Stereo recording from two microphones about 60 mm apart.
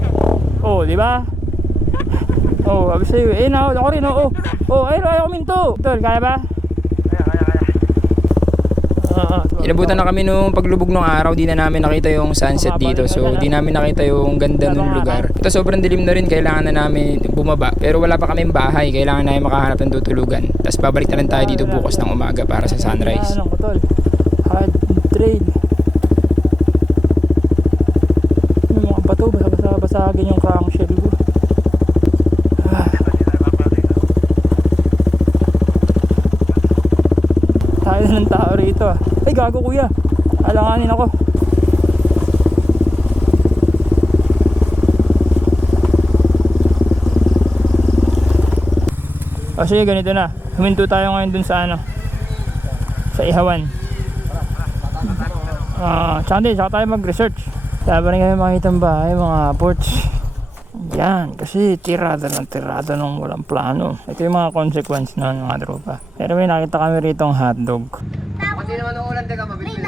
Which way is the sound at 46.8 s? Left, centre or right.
Centre.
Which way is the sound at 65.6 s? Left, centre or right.
Right.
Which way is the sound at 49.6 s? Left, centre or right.
Right.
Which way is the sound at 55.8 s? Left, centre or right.
Right.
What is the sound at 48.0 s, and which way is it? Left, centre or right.
Vehicle, centre.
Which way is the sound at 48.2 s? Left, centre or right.
Centre.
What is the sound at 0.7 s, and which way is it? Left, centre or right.
Speech, right.